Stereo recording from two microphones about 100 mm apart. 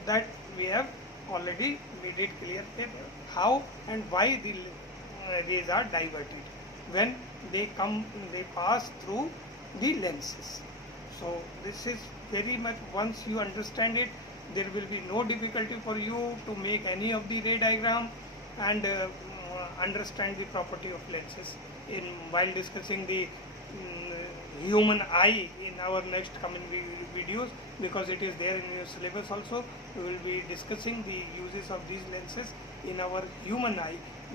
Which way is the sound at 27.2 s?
50° left (ahead or behind).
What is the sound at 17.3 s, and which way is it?
Speech, 50° left (ahead or behind).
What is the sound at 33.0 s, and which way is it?
Speech, 55° left (ahead or behind).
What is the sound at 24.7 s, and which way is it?
Speech, 50° left (ahead or behind).